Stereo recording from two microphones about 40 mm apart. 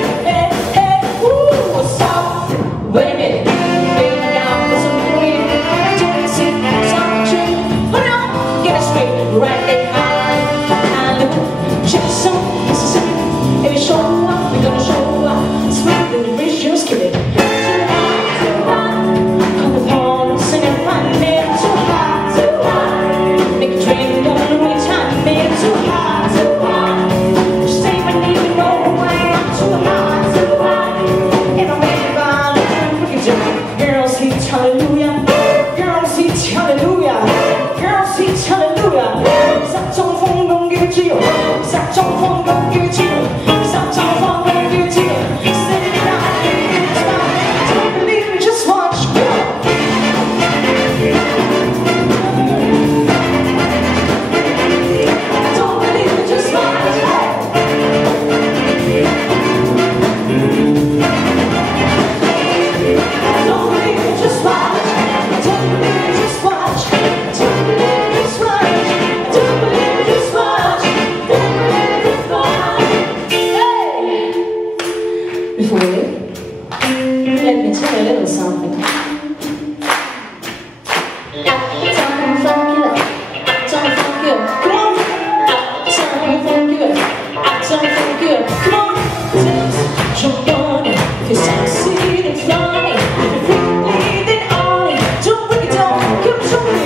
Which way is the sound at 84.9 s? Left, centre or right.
Centre.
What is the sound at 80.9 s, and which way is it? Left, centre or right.
Whip, centre.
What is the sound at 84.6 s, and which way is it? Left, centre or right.
Music, right.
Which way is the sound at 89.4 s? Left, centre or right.
Centre.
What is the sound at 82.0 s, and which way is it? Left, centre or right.
Music, centre.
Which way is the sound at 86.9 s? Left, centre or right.
Centre.